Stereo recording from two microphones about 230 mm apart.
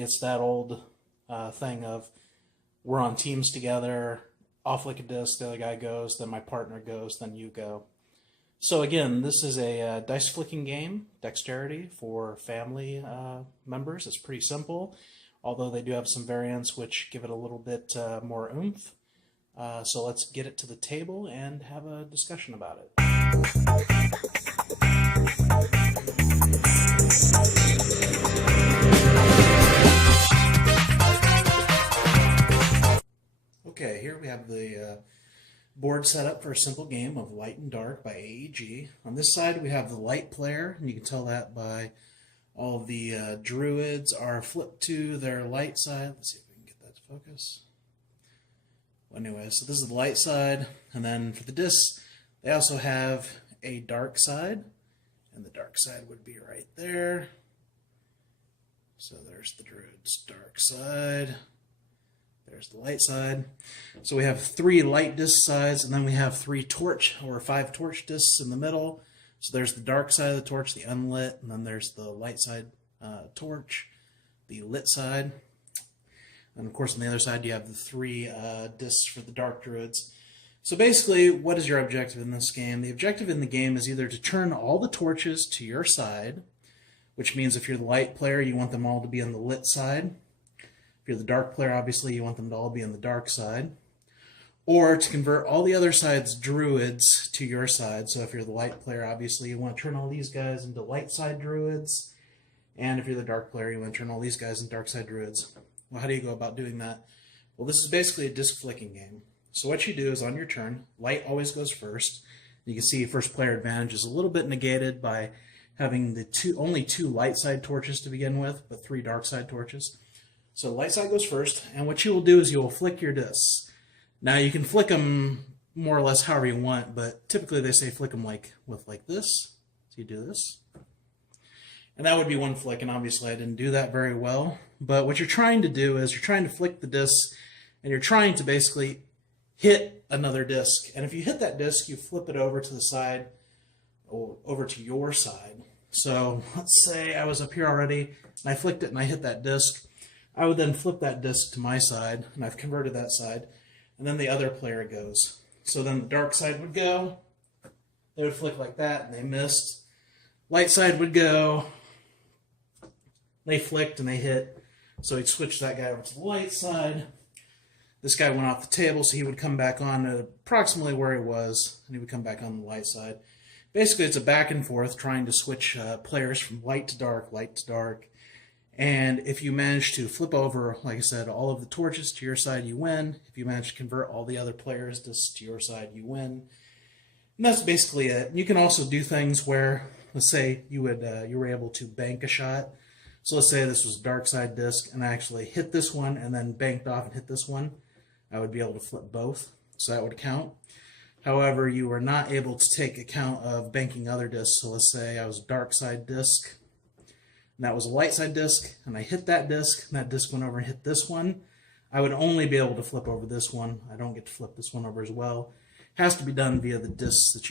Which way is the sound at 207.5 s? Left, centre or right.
Left.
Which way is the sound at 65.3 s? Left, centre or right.
Left.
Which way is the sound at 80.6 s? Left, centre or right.
Left.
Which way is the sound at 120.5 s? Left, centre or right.
Left.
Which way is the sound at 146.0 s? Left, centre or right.
Left.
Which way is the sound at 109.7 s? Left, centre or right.
Left.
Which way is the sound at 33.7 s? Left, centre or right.
Left.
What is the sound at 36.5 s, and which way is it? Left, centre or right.
Speech, left.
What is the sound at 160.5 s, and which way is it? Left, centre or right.
Speech, left.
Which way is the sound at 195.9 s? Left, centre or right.
Left.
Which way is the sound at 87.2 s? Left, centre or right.
Left.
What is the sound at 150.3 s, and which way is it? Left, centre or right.
A man's voice, left.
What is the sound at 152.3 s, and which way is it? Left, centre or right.
A man's voice, left.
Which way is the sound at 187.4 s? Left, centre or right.
Left.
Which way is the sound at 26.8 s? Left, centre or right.
Centre.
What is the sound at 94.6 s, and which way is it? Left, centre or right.
Speech, left.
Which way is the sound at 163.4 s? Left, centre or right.
Left.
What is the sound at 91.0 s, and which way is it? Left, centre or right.
Speech, left.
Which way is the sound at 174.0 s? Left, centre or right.
Left.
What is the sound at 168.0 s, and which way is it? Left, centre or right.
Speech, left.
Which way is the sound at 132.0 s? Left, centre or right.
Left.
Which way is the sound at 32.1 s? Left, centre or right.
Centre.